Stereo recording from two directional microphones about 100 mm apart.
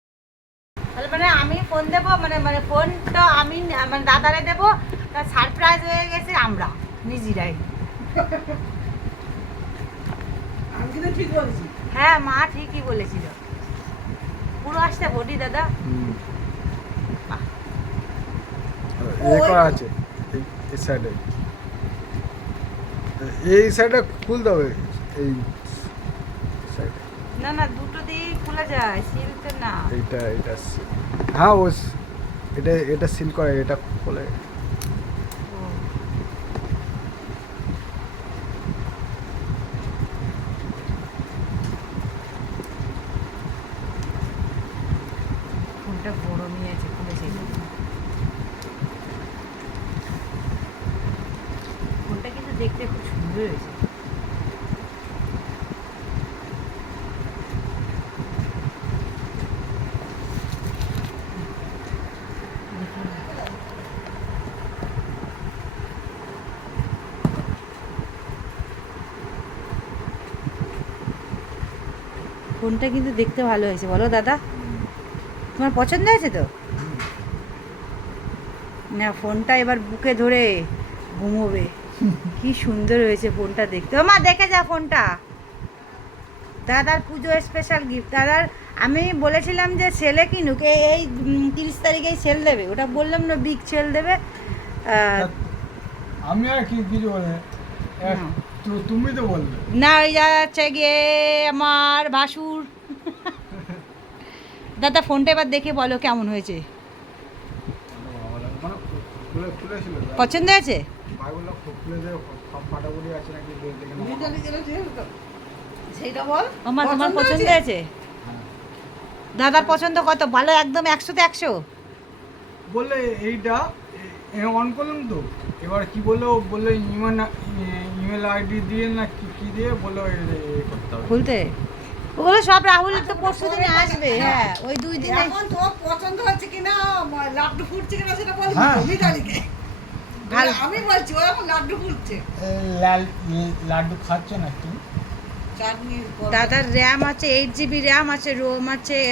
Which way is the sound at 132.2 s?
25° left (ahead or behind).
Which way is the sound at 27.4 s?
20° right (ahead or behind).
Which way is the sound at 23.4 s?
35° left (ahead or behind).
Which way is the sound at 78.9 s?
45° left (ahead or behind).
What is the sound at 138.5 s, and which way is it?
Speech, 40° left (ahead or behind).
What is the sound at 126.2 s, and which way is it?
Speech, 15° left (ahead or behind).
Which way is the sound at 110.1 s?
Centre (ahead or behind).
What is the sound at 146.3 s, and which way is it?
Speech, 25° left (ahead or behind).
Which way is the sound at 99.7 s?
Centre (ahead or behind).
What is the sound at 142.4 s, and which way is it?
Speech, 60° left (ahead or behind).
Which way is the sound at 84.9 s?
10° left (ahead or behind).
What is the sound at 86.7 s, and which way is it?
Speech, 20° left (ahead or behind).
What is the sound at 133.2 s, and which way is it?
Speech, 30° left (ahead or behind).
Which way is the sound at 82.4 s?
25° left (ahead or behind).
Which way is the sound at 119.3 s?
Centre (ahead or behind).